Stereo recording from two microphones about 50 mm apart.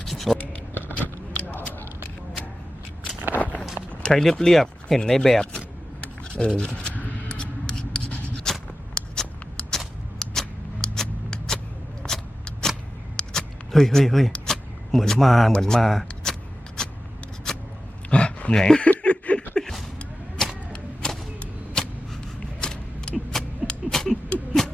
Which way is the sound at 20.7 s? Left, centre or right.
Centre.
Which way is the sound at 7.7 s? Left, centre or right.
Centre.